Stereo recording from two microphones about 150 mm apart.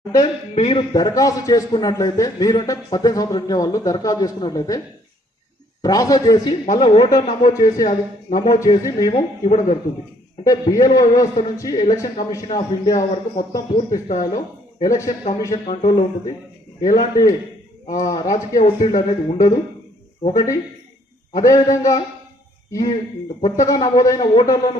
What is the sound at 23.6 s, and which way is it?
Speech, 20° left (ahead or behind).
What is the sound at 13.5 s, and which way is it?
Speech, 25° left (ahead or behind).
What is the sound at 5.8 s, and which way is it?
Speech, 25° left (ahead or behind).